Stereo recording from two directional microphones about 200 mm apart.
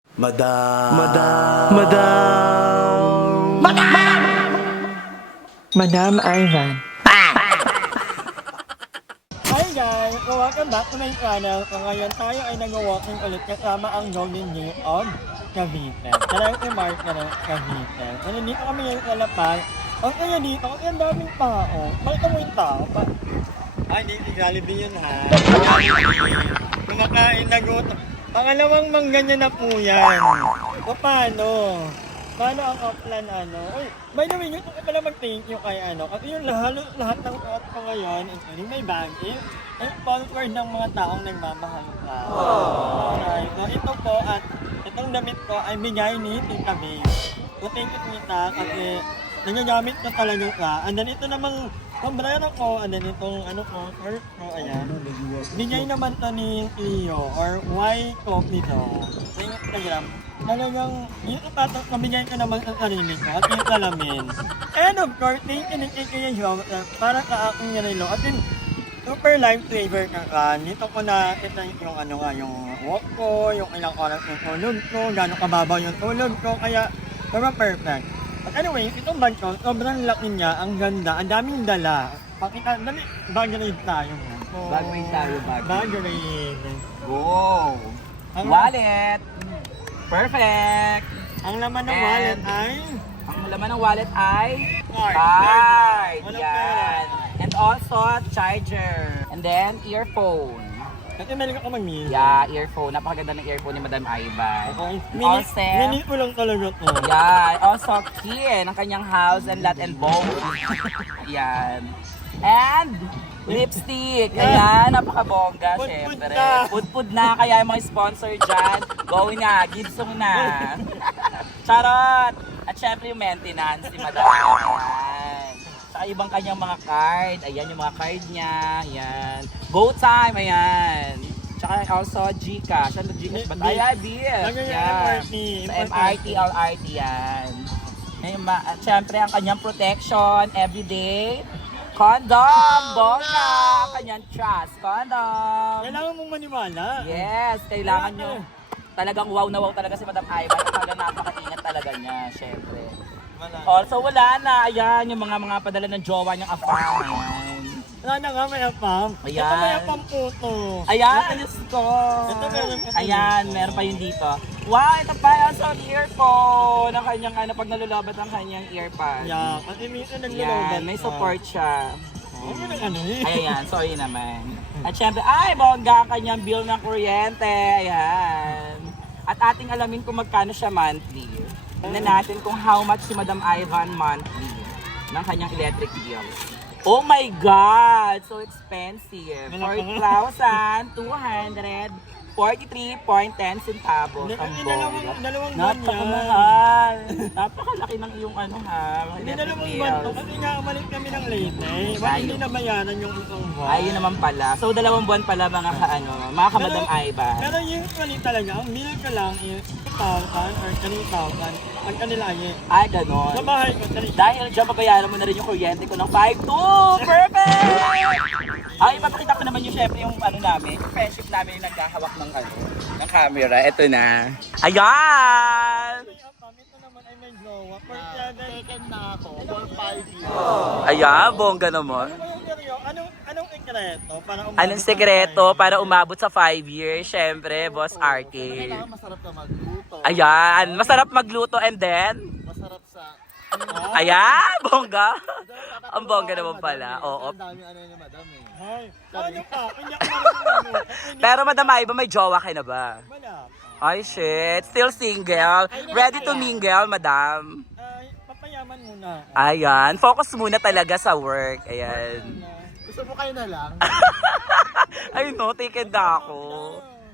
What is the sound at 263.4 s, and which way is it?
Speech, centre (ahead or behind).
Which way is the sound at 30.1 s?
Centre (ahead or behind).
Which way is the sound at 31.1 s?
55° right (ahead or behind).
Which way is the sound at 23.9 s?
55° right (ahead or behind).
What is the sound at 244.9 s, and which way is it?
Speech, 10° right (ahead or behind).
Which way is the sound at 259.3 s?
10° right (ahead or behind).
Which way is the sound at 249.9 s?
15° right (ahead or behind).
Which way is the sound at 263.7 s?
10° right (ahead or behind).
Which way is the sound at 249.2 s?
35° right (ahead or behind).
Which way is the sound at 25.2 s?
Centre (ahead or behind).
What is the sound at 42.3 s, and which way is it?
Speech, centre (ahead or behind).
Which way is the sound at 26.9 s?
60° right (ahead or behind).